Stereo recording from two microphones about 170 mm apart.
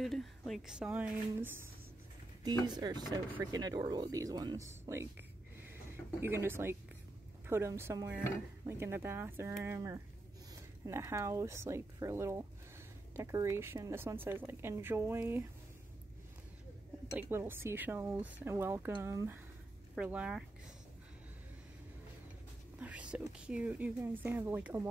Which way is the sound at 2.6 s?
25° right (ahead or behind).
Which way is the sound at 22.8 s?
10° right (ahead or behind).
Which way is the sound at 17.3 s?
15° right (ahead or behind).